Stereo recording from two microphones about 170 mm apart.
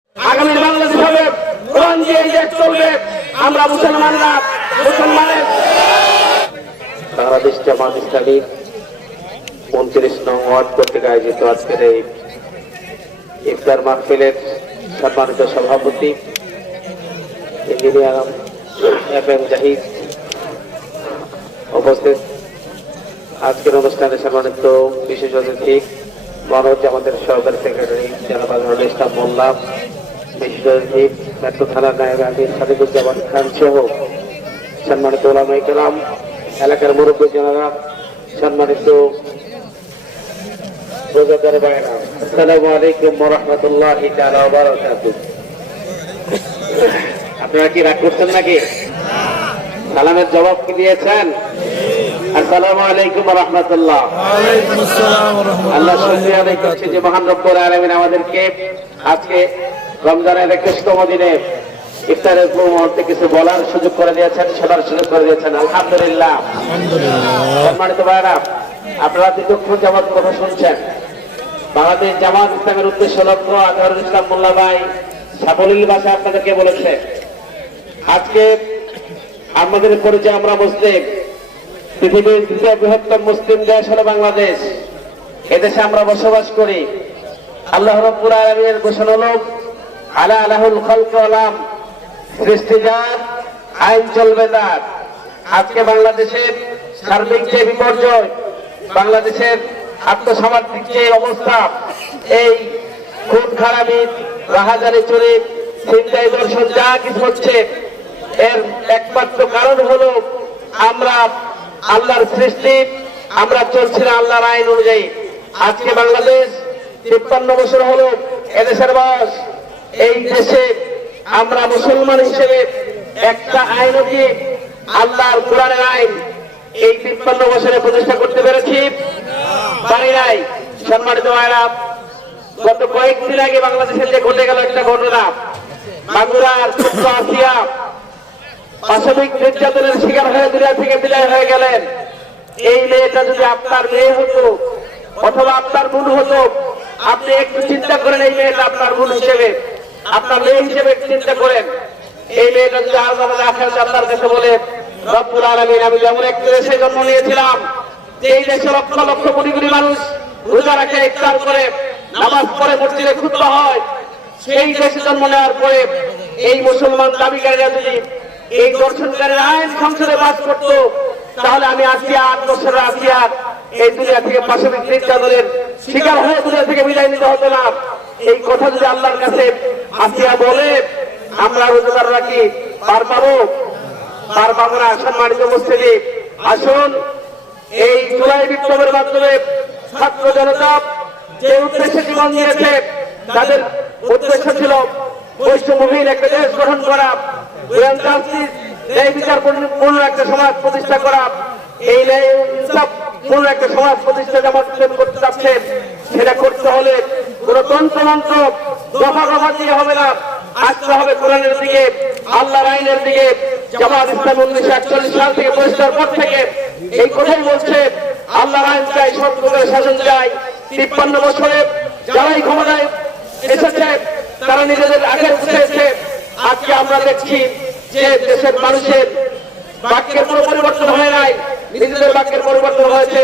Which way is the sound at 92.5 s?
20° left (ahead or behind).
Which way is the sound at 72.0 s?
35° left (ahead or behind).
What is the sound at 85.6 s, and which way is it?
A man's voice, 35° left (ahead or behind).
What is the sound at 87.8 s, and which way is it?
A man's voice, 15° left (ahead or behind).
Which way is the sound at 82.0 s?
35° left (ahead or behind).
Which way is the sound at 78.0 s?
40° left (ahead or behind).